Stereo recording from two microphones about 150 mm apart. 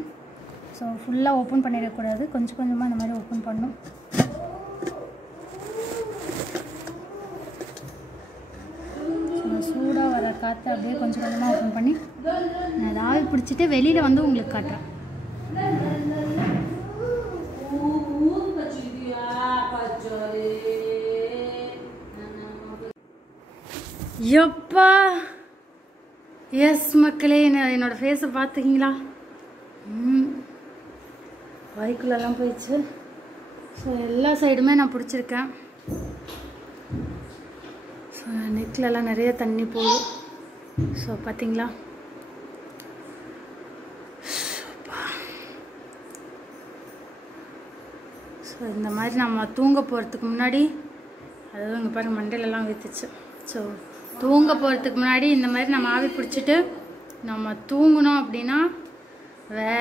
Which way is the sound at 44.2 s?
5° right (ahead or behind).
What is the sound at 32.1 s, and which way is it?
A woman's voice, 20° right (ahead or behind).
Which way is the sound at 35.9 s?
Centre (ahead or behind).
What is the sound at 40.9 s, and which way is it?
A woman's voice, 10° right (ahead or behind).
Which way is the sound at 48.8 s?
15° right (ahead or behind).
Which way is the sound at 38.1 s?
15° right (ahead or behind).